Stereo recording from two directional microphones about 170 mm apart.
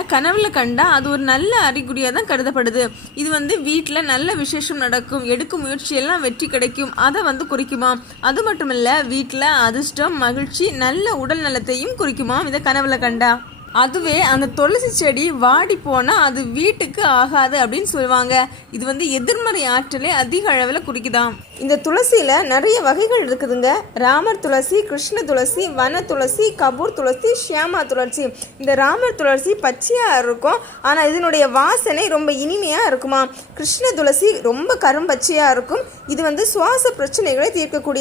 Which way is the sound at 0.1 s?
30° left (ahead or behind).